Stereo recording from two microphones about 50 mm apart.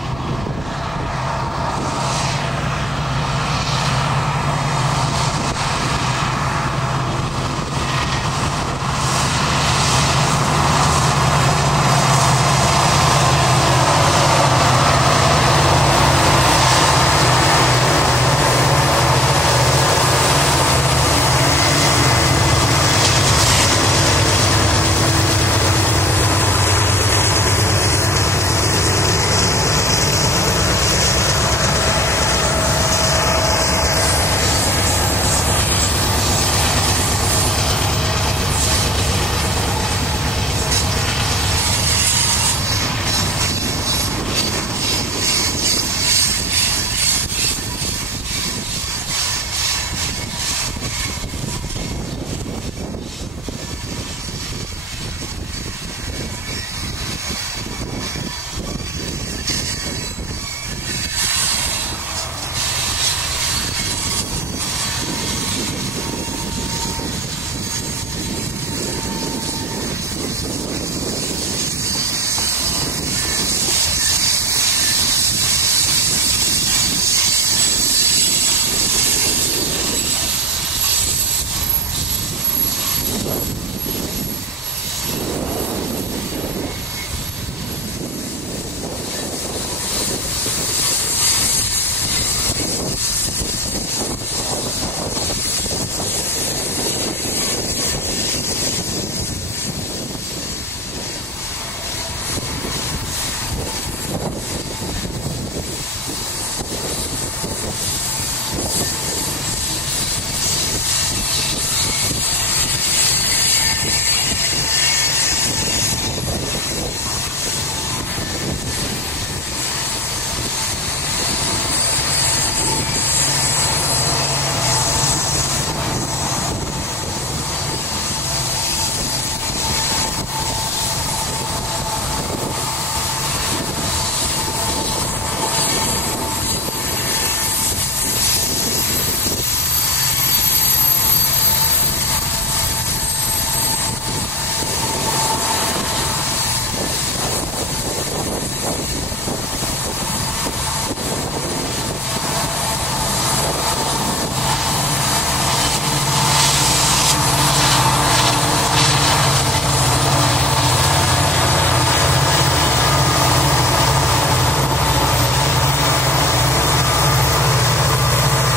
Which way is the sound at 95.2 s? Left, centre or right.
Left.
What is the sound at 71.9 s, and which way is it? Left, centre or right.
Steam, right.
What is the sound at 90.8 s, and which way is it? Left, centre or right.
Hiss, left.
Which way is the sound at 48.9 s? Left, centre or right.
Right.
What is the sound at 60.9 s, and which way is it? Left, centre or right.
Vehicle, right.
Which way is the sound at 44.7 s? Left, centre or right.
Right.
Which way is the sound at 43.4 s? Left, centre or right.
Right.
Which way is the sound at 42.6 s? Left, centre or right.
Right.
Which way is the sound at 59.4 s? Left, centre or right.
Right.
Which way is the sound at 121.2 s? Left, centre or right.
Left.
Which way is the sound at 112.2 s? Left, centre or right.
Left.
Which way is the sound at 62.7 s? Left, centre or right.
Centre.